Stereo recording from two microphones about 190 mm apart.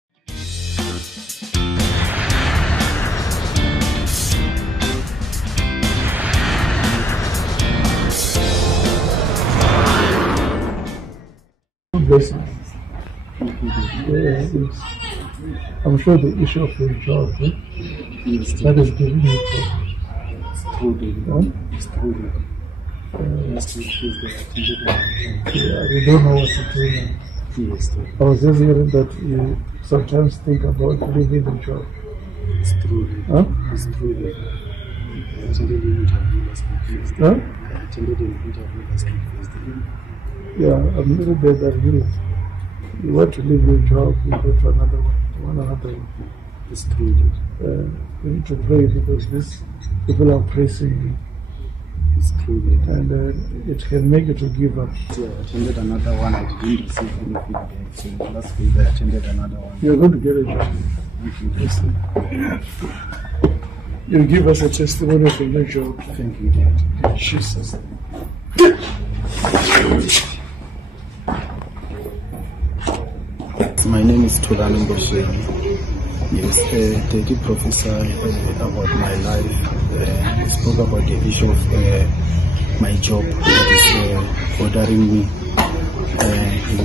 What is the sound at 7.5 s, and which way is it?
Music, centre (ahead or behind).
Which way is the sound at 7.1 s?
15° left (ahead or behind).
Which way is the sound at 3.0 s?
15° left (ahead or behind).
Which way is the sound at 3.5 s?
Centre (ahead or behind).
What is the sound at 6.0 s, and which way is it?
Vehicle, 10° right (ahead or behind).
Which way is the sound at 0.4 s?
Centre (ahead or behind).